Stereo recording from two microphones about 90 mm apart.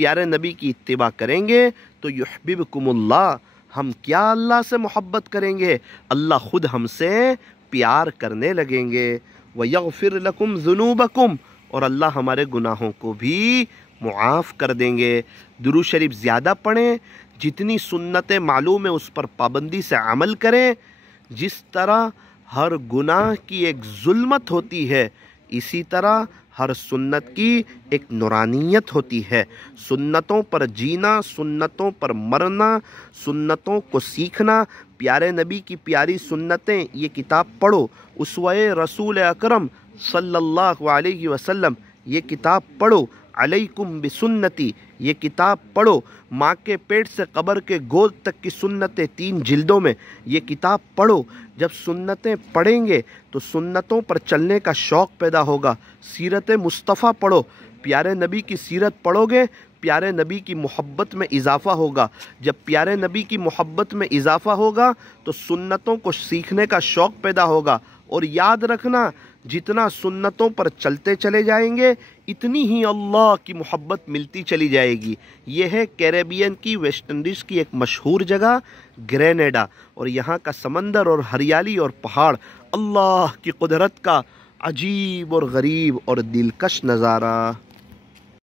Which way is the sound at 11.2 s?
20° right (ahead or behind).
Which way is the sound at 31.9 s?
15° right (ahead or behind).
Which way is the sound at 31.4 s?
30° right (ahead or behind).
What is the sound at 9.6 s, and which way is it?
A man's voice, 90° right.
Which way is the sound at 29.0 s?
30° right (ahead or behind).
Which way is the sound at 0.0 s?
30° right (ahead or behind).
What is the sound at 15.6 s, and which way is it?
A man's voice, 25° right (ahead or behind).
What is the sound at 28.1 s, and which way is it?
A man's voice, 10° right (ahead or behind).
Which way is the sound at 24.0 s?
30° right (ahead or behind).